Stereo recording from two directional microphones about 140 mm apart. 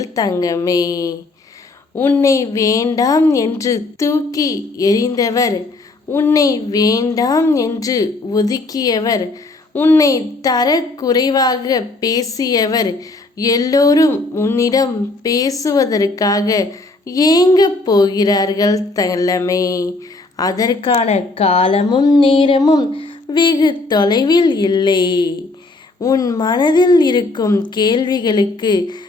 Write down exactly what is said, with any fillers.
தங்கமே. உன்னை வேண்டாம் என்று தூக்கி எறிந்தவர், உன்னை வேண்டாம் என்று ஒதுக்கியவர், உன்னை தரக்குறைவாக பேசியவர் எல்லோரும் உன்னிடம் பேசுவதற்காக ஏங்கப் போகிறார்கள் தங்கமே. அதற்கான காலமும் நேரமும் வெகு தொலைவில் இல்லை. உன் மனதில் இருக்கும் கேள்விகளுக்கு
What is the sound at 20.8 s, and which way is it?
Speech, 45° left (ahead or behind).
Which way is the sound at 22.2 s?
40° left (ahead or behind).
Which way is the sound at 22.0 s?
30° left (ahead or behind).